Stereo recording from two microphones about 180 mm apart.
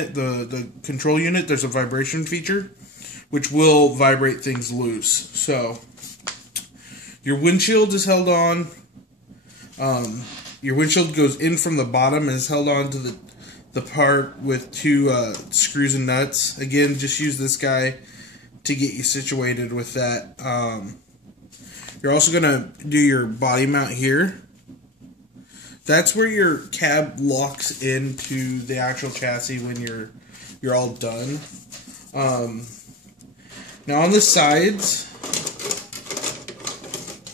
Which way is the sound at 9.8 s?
60° left (ahead or behind).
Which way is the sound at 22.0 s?
80° left.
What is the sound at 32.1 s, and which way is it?
Speech, 55° left (ahead or behind).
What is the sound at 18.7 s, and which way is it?
Speech, 75° left (ahead or behind).